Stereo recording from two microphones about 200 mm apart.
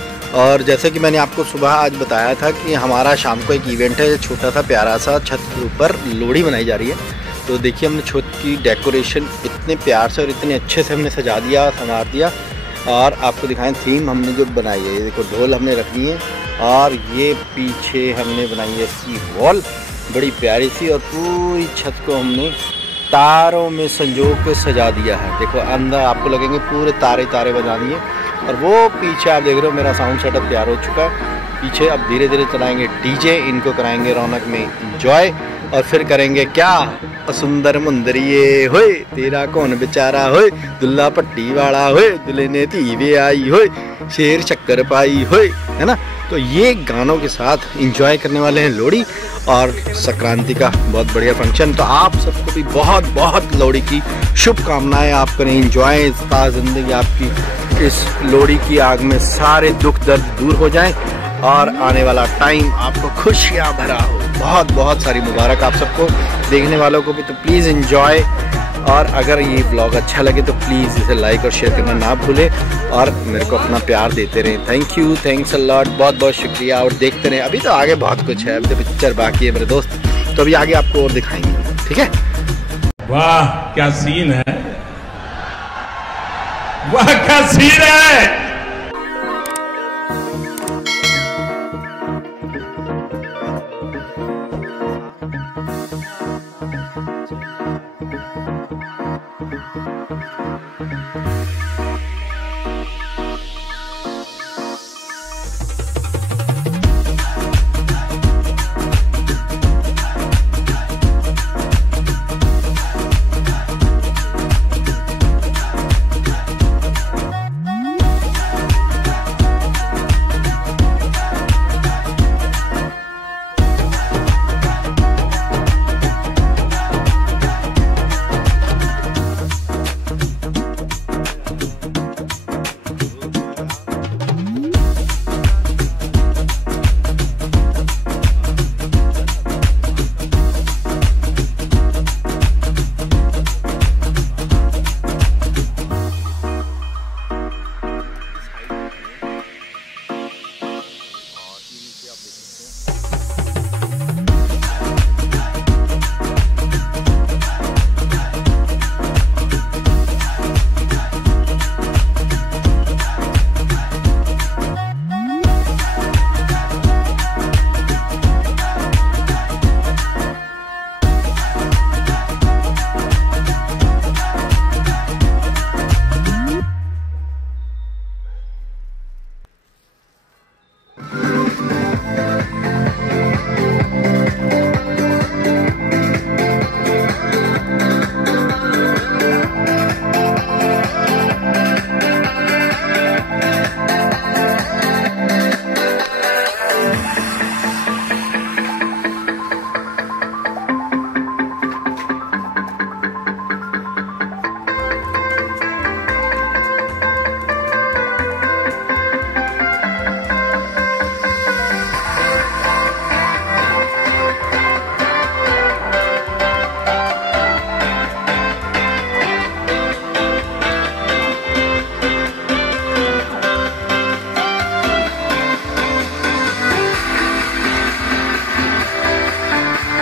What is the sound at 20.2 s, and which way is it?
Speech, 10° right (ahead or behind).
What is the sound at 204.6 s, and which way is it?
Music, 15° left (ahead or behind).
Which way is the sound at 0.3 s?
Centre (ahead or behind).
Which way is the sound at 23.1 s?
10° right (ahead or behind).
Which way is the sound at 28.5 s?
5° right (ahead or behind).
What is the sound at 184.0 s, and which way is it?
Music, 50° right (ahead or behind).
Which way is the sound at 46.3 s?
Centre (ahead or behind).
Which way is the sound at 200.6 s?
15° left (ahead or behind).